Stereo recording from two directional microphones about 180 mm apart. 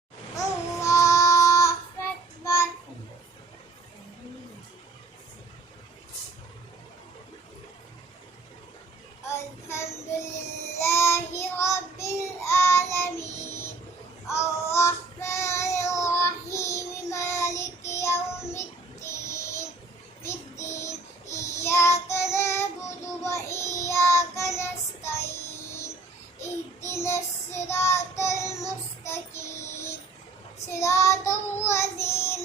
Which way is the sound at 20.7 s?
15° left (ahead or behind).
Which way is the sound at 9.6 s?
15° left (ahead or behind).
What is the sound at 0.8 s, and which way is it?
Child singing, 15° left (ahead or behind).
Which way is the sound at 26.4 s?
15° left (ahead or behind).